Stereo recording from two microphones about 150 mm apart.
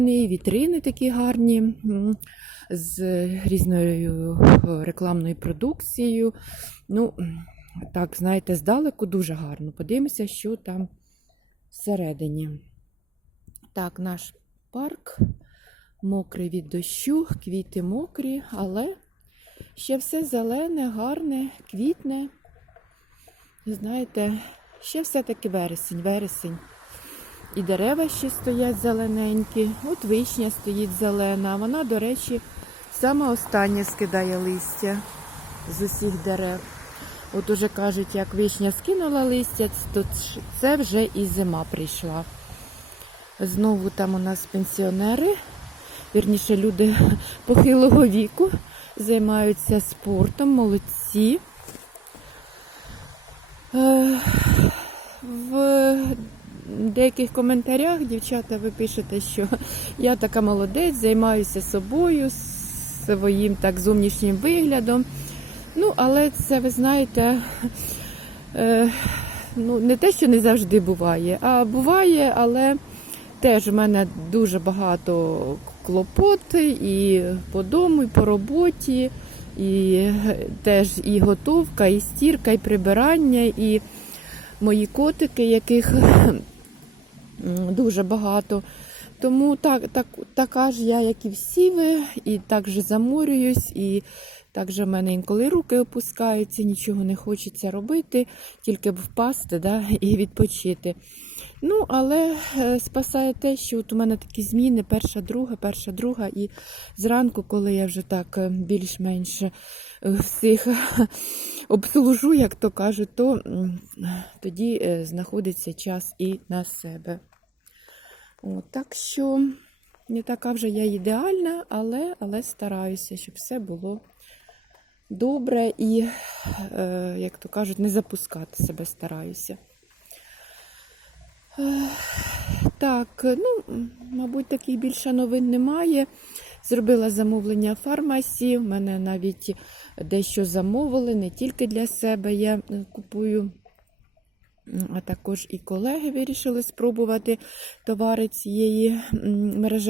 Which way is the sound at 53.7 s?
30° right (ahead or behind).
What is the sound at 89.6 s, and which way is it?
A woman's voice, 40° right (ahead or behind).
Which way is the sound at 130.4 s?
45° right (ahead or behind).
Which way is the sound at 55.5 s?
45° right (ahead or behind).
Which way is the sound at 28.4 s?
30° right (ahead or behind).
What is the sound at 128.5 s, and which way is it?
Speech, 45° right (ahead or behind).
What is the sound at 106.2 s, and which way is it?
Speech, 35° right (ahead or behind).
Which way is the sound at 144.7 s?
55° right (ahead or behind).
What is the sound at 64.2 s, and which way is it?
A woman's voice, 45° right (ahead or behind).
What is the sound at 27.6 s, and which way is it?
Speech, 40° right (ahead or behind).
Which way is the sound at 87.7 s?
35° right (ahead or behind).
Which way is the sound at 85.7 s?
55° right (ahead or behind).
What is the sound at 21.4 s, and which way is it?
Speech, 45° right (ahead or behind).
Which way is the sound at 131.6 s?
35° right (ahead or behind).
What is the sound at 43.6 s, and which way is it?
Speech, 35° right (ahead or behind).